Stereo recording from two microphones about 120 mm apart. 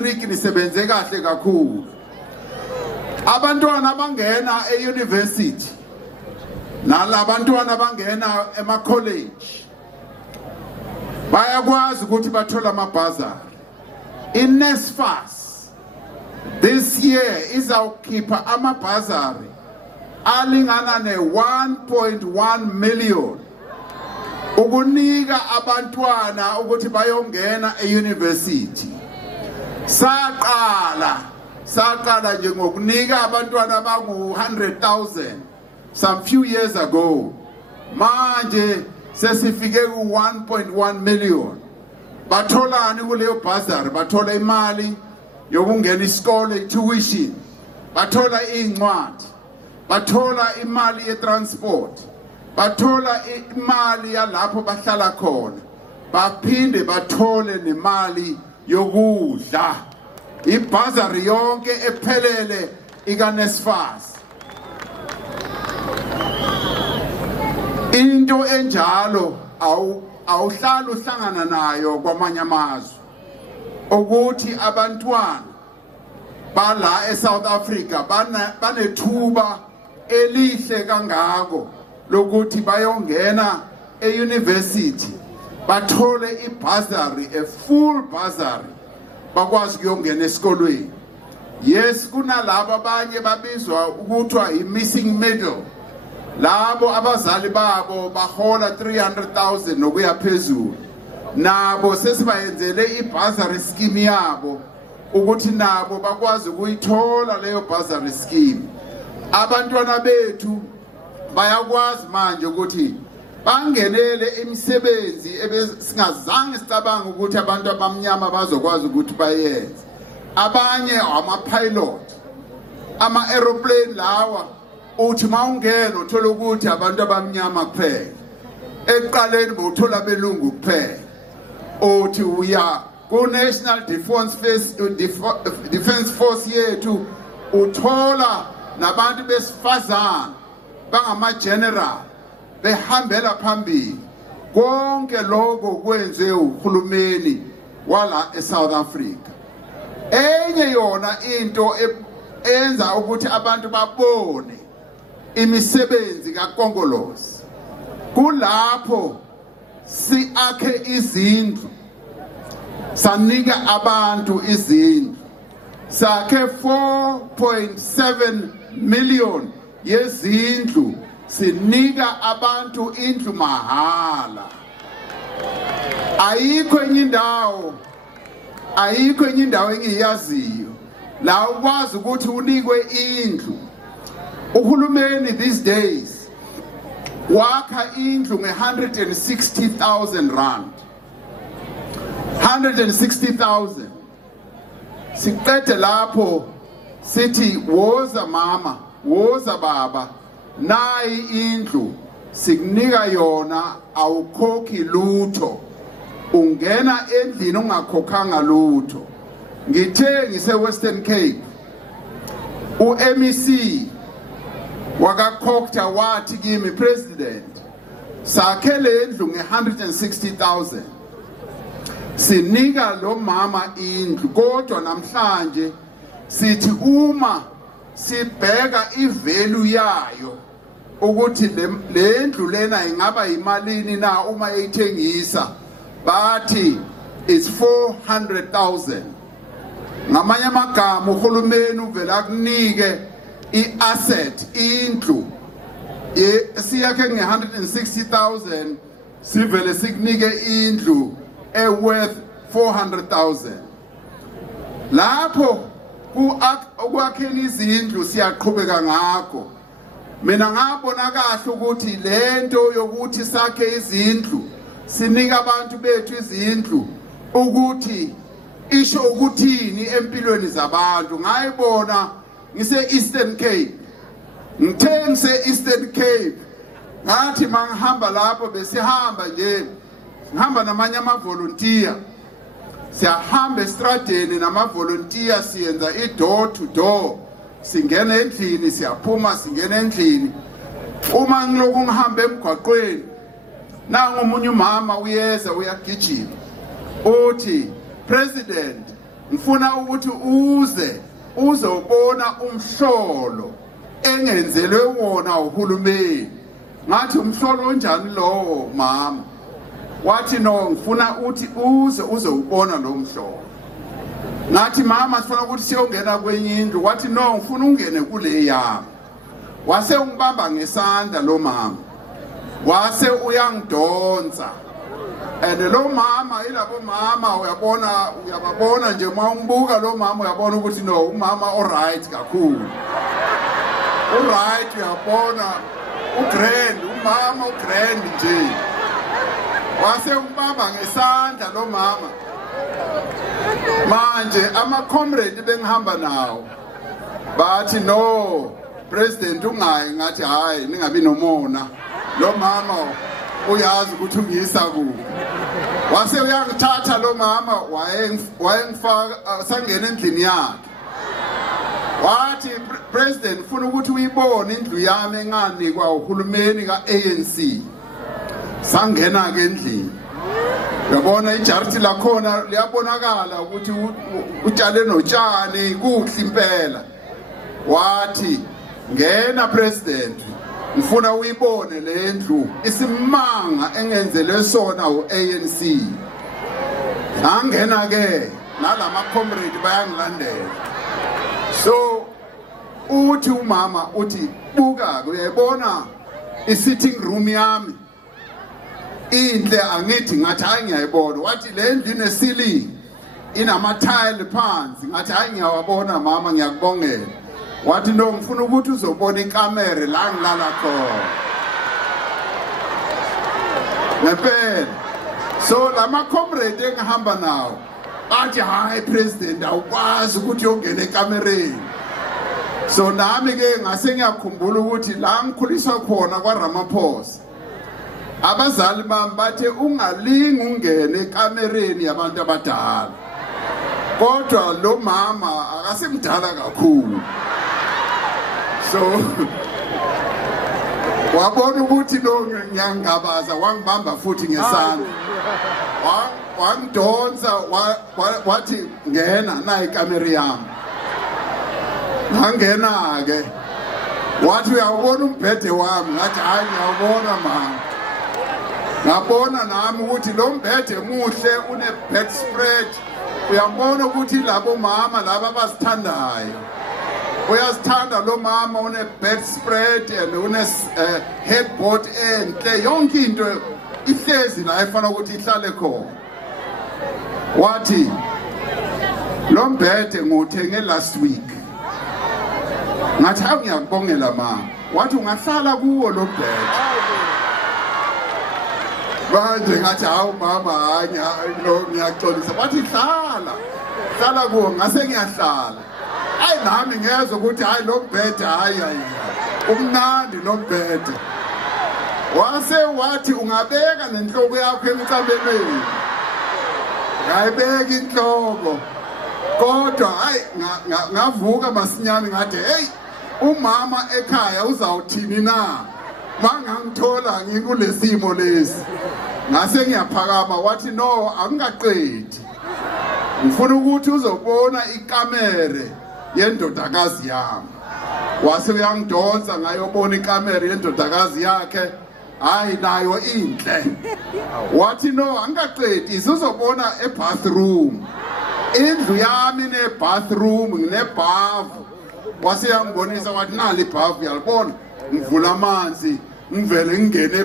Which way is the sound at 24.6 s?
15° left (ahead or behind).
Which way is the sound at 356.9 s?
15° left (ahead or behind).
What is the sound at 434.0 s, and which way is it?
A man's voice, 15° left (ahead or behind).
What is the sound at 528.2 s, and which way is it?
A man's voice, 20° left (ahead or behind).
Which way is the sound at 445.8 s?
15° left (ahead or behind).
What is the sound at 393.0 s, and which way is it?
Speech, 15° left (ahead or behind).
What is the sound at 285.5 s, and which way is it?
A man's voice, 15° left (ahead or behind).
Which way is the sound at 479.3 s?
15° left (ahead or behind).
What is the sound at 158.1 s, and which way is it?
A woman's voice, 15° left (ahead or behind).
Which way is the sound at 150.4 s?
15° left (ahead or behind).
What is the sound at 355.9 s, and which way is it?
A man's voice, 15° left (ahead or behind).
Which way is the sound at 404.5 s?
15° left (ahead or behind).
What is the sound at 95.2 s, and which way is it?
A man's voice, 15° left (ahead or behind).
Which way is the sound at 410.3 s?
15° right (ahead or behind).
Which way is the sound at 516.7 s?
20° left (ahead or behind).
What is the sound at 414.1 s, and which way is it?
A man's voice, 15° left (ahead or behind).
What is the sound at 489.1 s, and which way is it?
Speech, 15° left (ahead or behind).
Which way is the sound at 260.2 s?
15° left (ahead or behind).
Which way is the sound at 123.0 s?
15° left (ahead or behind).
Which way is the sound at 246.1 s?
15° left (ahead or behind).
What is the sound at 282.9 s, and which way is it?
A man's voice, 15° left (ahead or behind).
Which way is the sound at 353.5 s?
15° left (ahead or behind).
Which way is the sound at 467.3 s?
15° left (ahead or behind).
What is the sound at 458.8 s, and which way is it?
A man's voice, 15° left (ahead or behind).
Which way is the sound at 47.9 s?
15° left (ahead or behind).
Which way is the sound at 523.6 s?
20° left (ahead or behind).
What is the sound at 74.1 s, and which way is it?
Speech, 15° left (ahead or behind).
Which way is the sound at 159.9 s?
15° left (ahead or behind).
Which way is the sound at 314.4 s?
15° left (ahead or behind).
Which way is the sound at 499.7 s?
15° left (ahead or behind).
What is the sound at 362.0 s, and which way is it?
A man's voice, 15° left (ahead or behind).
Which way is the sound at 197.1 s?
15° left (ahead or behind).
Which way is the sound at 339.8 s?
15° left (ahead or behind).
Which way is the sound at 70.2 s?
15° left (ahead or behind).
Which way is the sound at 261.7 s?
15° left (ahead or behind).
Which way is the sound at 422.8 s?
15° left (ahead or behind).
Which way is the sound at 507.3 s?
15° left (ahead or behind).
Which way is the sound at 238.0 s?
15° left (ahead or behind).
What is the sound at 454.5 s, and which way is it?
A man's voice, 15° left (ahead or behind).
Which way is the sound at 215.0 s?
15° left (ahead or behind).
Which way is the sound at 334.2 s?
15° left (ahead or behind).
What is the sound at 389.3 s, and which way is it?
Speech, 15° left (ahead or behind).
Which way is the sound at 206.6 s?
15° left (ahead or behind).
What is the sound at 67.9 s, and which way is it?
A man's voice, 15° left (ahead or behind).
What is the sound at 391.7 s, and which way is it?
A man's voice, 25° left (ahead or behind).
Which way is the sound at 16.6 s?
15° left (ahead or behind).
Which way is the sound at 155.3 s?
15° left (ahead or behind).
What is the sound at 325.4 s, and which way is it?
Speech, 15° left (ahead or behind).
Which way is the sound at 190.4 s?
15° left (ahead or behind).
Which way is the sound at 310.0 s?
15° left (ahead or behind).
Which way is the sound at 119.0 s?
15° left (ahead or behind).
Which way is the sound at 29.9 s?
15° left (ahead or behind).